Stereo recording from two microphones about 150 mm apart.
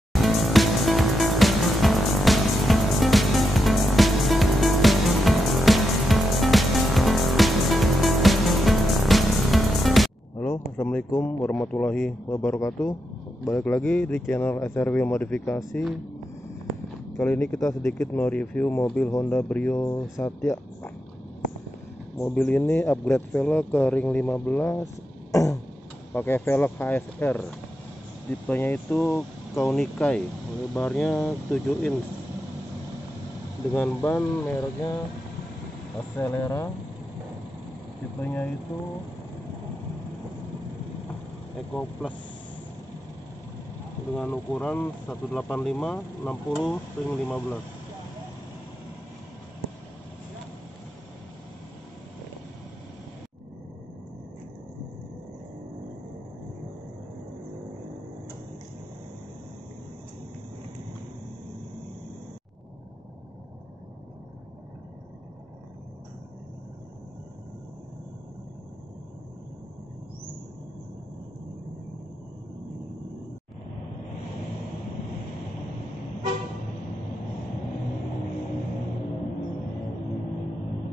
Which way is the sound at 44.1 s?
10° left (ahead or behind).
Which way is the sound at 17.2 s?
10° left (ahead or behind).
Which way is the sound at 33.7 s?
15° left (ahead or behind).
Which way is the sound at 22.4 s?
10° left (ahead or behind).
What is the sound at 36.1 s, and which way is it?
Speech, 15° left (ahead or behind).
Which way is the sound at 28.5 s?
10° left (ahead or behind).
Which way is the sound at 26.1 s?
15° left (ahead or behind).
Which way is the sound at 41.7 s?
10° left (ahead or behind).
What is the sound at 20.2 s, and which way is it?
Speech, 20° left (ahead or behind).